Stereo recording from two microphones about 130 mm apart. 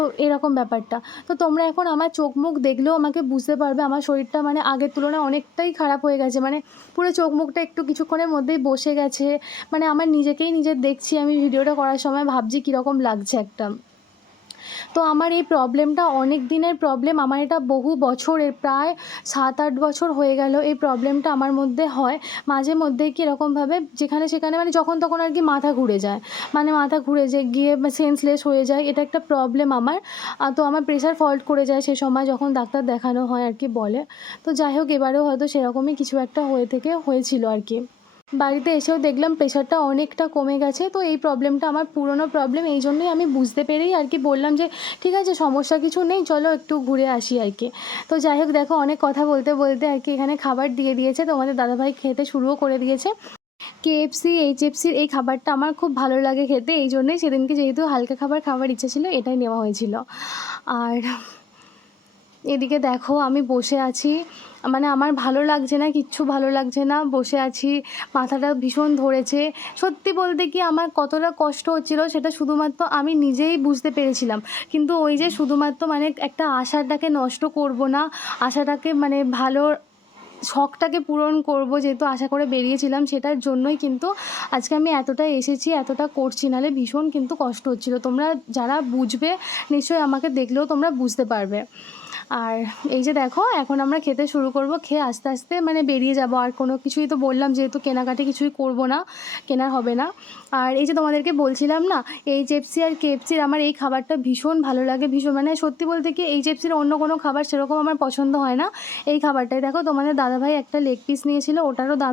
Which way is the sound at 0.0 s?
35° left (ahead or behind).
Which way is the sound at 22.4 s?
30° left (ahead or behind).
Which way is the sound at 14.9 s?
30° left (ahead or behind).